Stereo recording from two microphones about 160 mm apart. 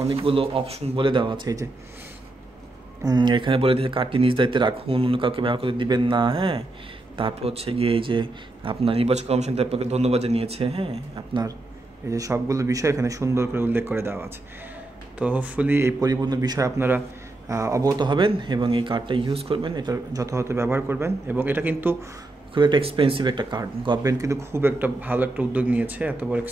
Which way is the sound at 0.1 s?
35° right (ahead or behind).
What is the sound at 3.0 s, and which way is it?
A man's voice, 25° right (ahead or behind).